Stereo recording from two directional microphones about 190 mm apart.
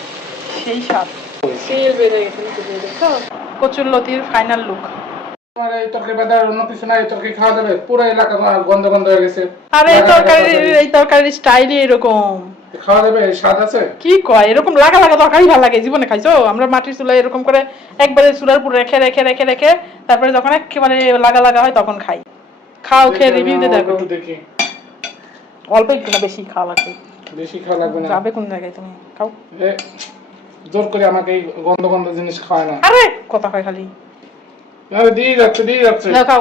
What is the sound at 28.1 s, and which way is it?
Dishes, 10° right (ahead or behind).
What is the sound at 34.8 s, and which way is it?
A man's voice, 35° right (ahead or behind).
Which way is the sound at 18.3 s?
5° right (ahead or behind).